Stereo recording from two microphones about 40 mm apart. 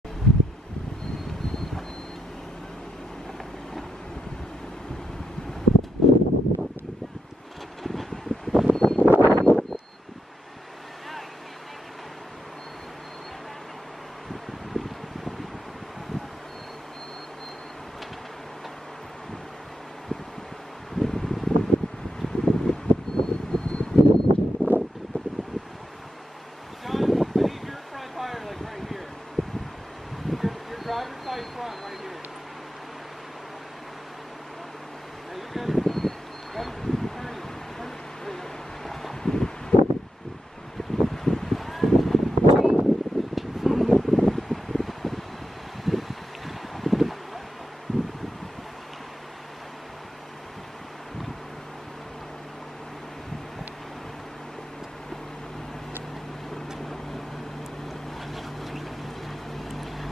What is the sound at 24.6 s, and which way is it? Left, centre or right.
Vehicle, right.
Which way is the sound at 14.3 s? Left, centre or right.
Centre.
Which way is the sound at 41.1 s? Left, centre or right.
Centre.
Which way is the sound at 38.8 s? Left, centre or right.
Centre.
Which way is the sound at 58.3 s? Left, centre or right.
Centre.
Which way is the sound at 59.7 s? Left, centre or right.
Centre.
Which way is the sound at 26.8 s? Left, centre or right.
Centre.